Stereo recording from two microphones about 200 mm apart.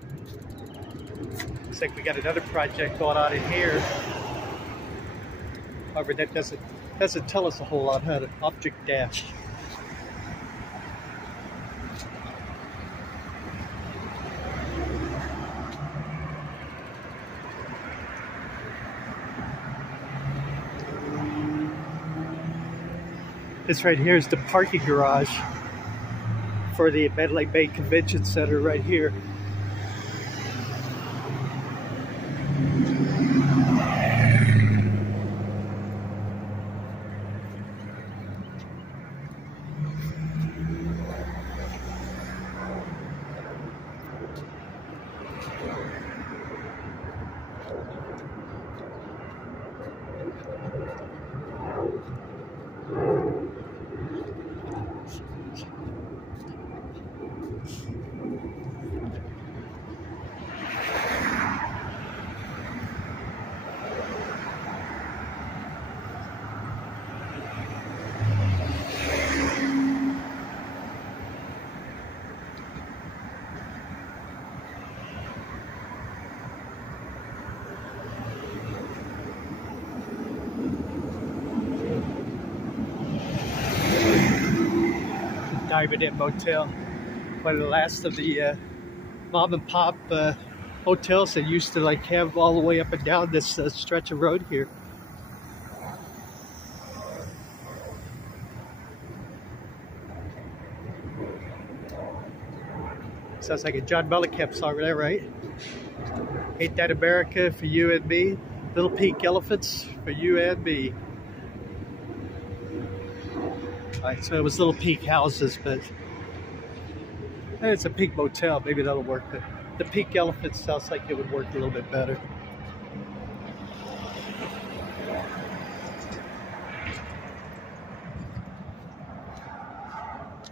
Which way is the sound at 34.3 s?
40° right (ahead or behind).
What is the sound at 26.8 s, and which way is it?
Speech, 10° left (ahead or behind).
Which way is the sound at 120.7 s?
15° left (ahead or behind).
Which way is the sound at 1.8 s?
Centre (ahead or behind).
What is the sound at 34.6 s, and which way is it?
Vehicle, 60° right (ahead or behind).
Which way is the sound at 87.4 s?
20° left (ahead or behind).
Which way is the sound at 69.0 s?
55° left (ahead or behind).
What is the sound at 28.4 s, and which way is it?
Speech, 15° left (ahead or behind).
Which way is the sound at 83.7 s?
55° left (ahead or behind).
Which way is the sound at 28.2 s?
25° left (ahead or behind).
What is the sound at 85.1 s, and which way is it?
Vehicle, 20° left (ahead or behind).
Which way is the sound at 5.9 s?
10° left (ahead or behind).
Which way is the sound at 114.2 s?
30° left (ahead or behind).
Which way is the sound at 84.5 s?
40° left (ahead or behind).